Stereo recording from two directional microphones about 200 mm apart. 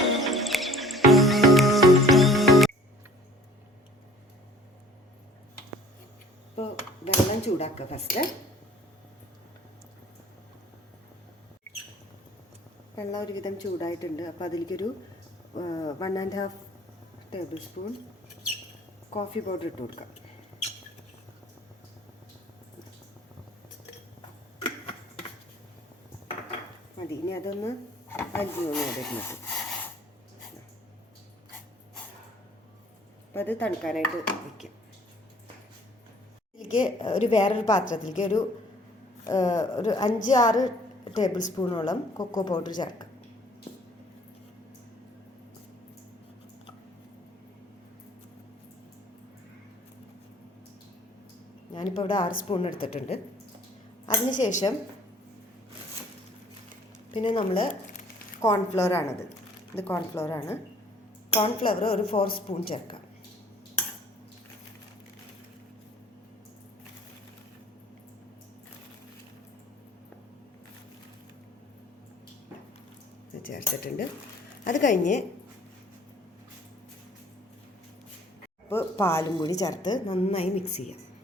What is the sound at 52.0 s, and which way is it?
Speech, 25° left (ahead or behind).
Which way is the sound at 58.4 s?
15° left (ahead or behind).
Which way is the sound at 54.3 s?
40° left (ahead or behind).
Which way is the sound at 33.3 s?
10° left (ahead or behind).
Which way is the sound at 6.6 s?
30° left (ahead or behind).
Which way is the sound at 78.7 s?
10° left (ahead or behind).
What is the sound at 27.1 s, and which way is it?
A woman's voice, 15° left (ahead or behind).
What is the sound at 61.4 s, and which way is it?
A woman's voice, 25° left (ahead or behind).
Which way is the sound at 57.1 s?
25° left (ahead or behind).